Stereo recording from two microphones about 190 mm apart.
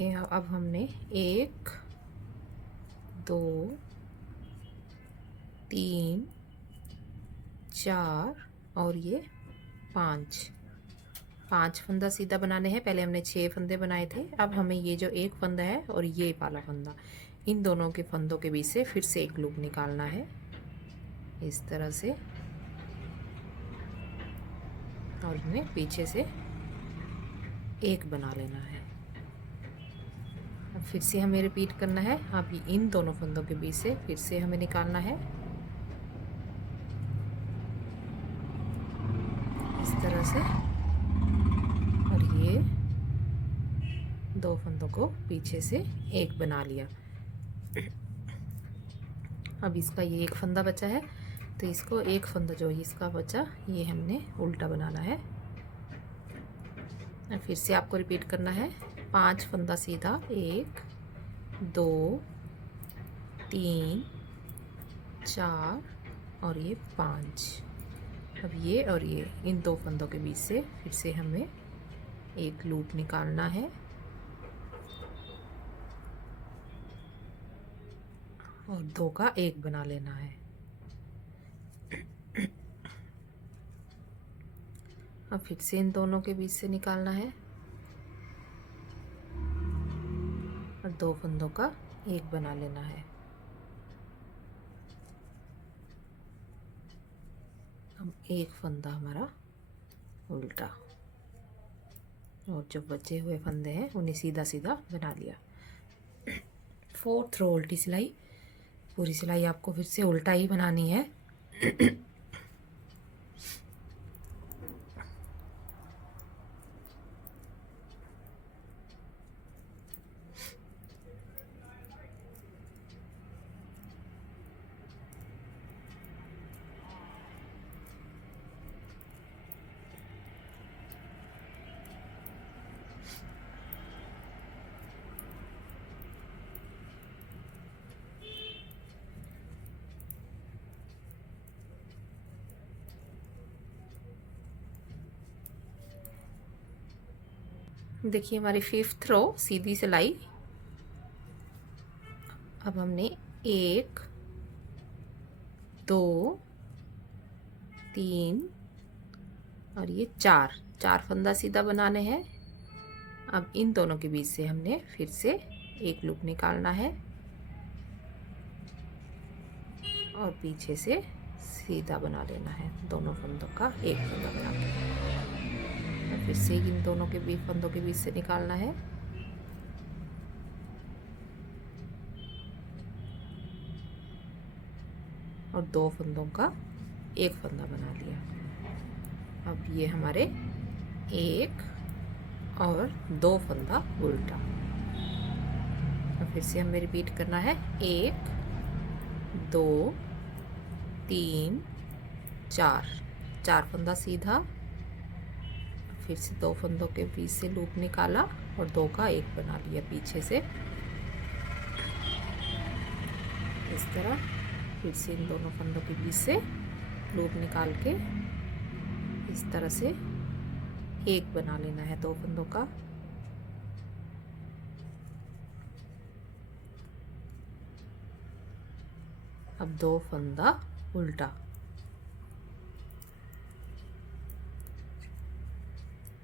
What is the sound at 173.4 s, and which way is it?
Speech, 70° right (ahead or behind).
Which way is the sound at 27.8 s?
70° right (ahead or behind).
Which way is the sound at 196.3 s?
75° right (ahead or behind).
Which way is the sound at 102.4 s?
70° right (ahead or behind).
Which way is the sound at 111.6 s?
70° right (ahead or behind).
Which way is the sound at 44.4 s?
70° right (ahead or behind).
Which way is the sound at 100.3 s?
75° right (ahead or behind).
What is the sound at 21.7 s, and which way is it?
A woman's voice, 70° right (ahead or behind).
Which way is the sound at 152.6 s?
65° right (ahead or behind).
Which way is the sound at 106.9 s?
65° right (ahead or behind).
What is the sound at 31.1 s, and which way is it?
A woman's voice, 70° right (ahead or behind).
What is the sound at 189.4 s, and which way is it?
A woman's voice, 70° right (ahead or behind).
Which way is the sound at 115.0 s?
75° right (ahead or behind).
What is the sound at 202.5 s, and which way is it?
A woman's voice, 70° right (ahead or behind).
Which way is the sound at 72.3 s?
70° right (ahead or behind).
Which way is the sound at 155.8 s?
70° right (ahead or behind).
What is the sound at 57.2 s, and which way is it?
A woman's voice, 70° right (ahead or behind).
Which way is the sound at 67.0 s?
65° right (ahead or behind).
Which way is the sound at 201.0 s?
70° right (ahead or behind).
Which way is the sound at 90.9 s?
70° right (ahead or behind).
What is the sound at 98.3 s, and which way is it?
Speech, 70° right (ahead or behind).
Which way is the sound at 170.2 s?
70° right (ahead or behind).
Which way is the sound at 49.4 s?
70° right (ahead or behind).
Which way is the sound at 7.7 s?
70° right (ahead or behind).